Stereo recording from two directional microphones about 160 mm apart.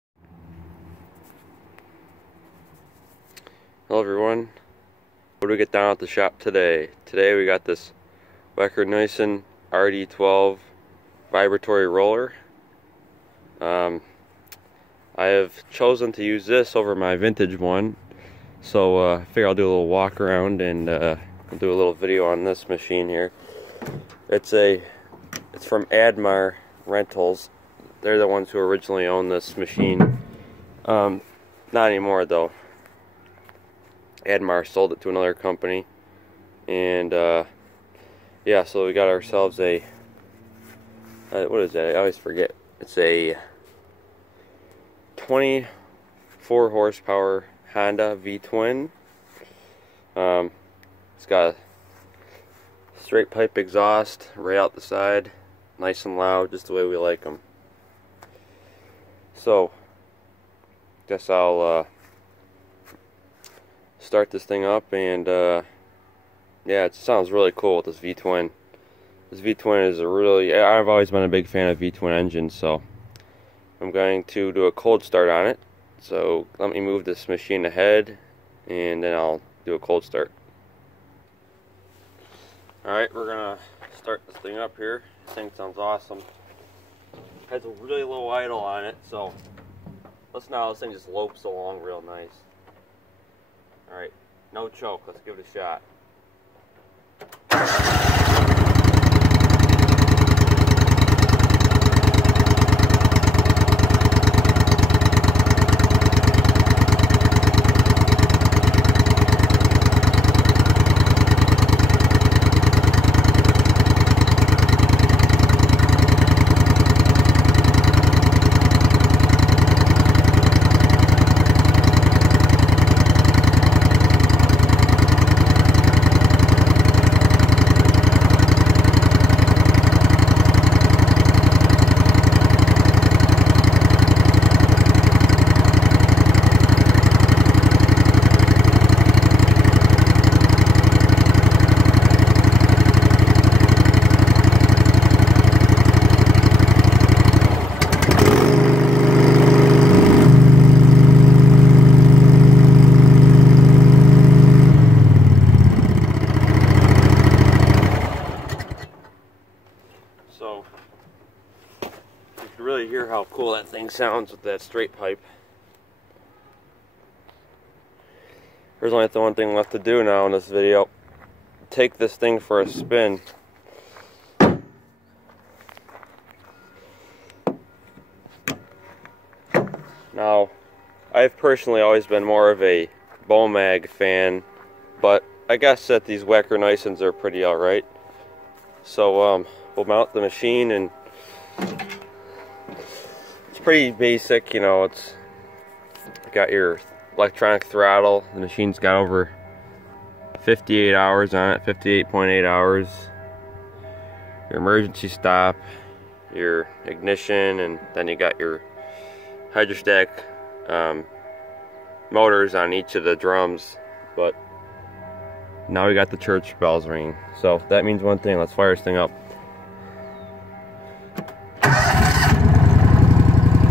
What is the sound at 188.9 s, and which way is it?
Speech, centre (ahead or behind).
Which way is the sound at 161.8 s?
40° right (ahead or behind).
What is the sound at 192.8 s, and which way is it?
Speech, 15° left (ahead or behind).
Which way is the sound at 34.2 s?
Centre (ahead or behind).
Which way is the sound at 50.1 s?
10° left (ahead or behind).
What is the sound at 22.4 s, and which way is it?
Speech, 10° left (ahead or behind).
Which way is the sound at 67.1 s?
5° left (ahead or behind).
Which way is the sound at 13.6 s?
5° left (ahead or behind).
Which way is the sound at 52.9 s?
10° right (ahead or behind).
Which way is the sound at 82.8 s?
Centre (ahead or behind).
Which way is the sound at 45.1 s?
5° left (ahead or behind).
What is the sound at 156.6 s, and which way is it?
Vehicle, 5° left (ahead or behind).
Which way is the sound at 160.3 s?
5° right (ahead or behind).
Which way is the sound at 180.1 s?
10° right (ahead or behind).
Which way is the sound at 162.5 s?
5° left (ahead or behind).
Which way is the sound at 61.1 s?
10° left (ahead or behind).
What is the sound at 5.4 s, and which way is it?
Speech, centre (ahead or behind).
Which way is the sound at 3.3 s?
Centre (ahead or behind).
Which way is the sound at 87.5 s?
10° right (ahead or behind).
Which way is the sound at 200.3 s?
Centre (ahead or behind).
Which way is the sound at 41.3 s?
10° left (ahead or behind).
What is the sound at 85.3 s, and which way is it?
Speech, 15° right (ahead or behind).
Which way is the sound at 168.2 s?
5° left (ahead or behind).